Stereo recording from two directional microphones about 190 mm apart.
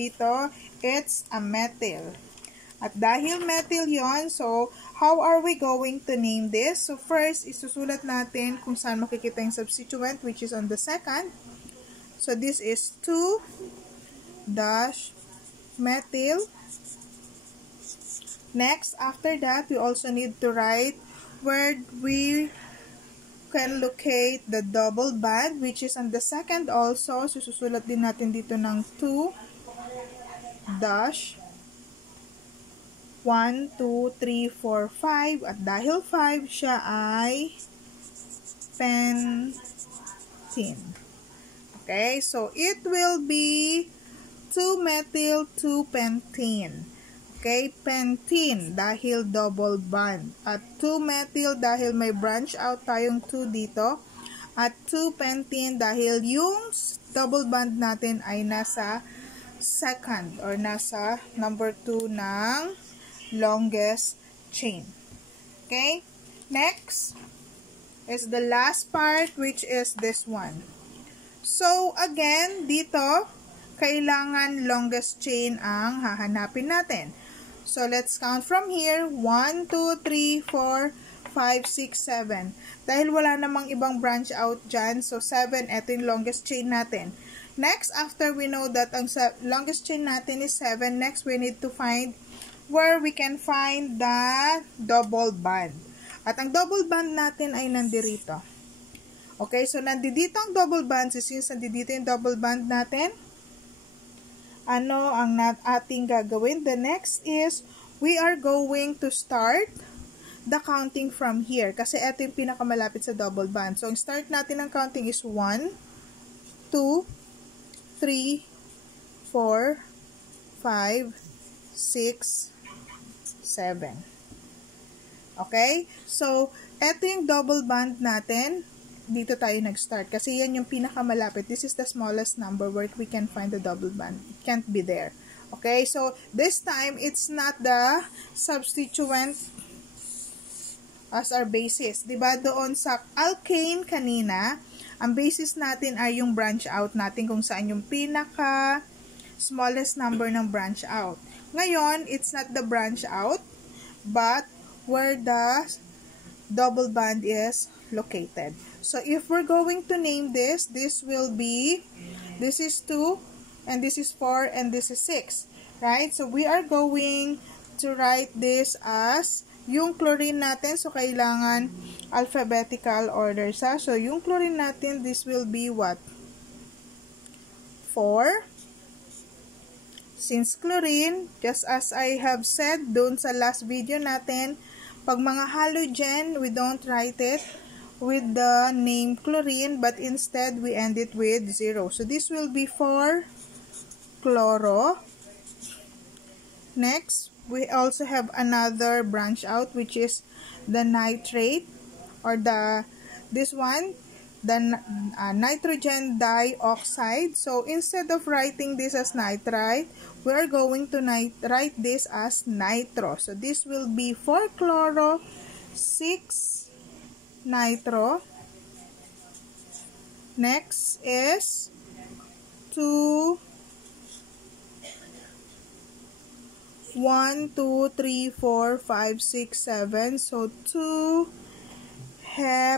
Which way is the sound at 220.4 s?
30° left (ahead or behind).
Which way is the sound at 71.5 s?
10° left (ahead or behind).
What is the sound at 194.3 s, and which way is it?
Speech, 30° left (ahead or behind).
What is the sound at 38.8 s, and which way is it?
Speech, 30° left (ahead or behind).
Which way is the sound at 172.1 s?
90° left.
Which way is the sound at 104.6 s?
25° left (ahead or behind).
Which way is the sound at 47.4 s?
15° left (ahead or behind).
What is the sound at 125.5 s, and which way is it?
A woman's voice, 20° left (ahead or behind).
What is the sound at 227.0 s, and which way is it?
Speech, 25° left (ahead or behind).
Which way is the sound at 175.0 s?
30° left (ahead or behind).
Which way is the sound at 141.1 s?
25° left (ahead or behind).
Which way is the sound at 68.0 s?
10° left (ahead or behind).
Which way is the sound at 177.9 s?
25° left (ahead or behind).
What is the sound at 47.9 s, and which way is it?
A woman's voice, 30° left (ahead or behind).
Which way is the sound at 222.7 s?
35° left (ahead or behind).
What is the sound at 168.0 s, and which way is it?
A woman's voice, 25° left (ahead or behind).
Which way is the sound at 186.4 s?
25° left (ahead or behind).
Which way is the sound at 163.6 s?
25° left (ahead or behind).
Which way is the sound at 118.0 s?
25° left (ahead or behind).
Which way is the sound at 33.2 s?
30° left (ahead or behind).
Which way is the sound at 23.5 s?
15° left (ahead or behind).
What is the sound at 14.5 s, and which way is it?
Speech, 25° left (ahead or behind).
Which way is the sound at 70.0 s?
15° left (ahead or behind).